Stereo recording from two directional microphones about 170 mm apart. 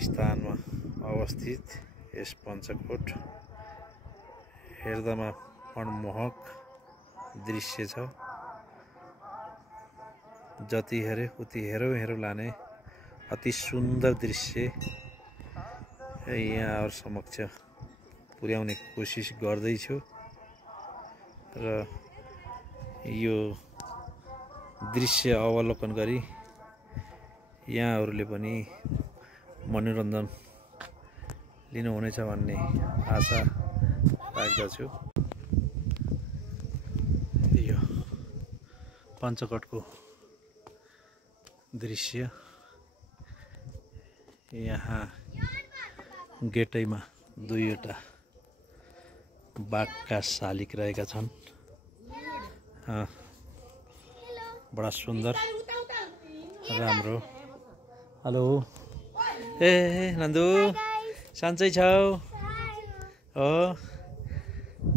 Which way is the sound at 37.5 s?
Centre (ahead or behind).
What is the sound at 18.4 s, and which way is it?
A man's voice, 10° left (ahead or behind).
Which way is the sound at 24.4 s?
35° left (ahead or behind).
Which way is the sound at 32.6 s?
50° right (ahead or behind).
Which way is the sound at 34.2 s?
45° right (ahead or behind).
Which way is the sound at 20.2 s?
50° left (ahead or behind).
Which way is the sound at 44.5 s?
Centre (ahead or behind).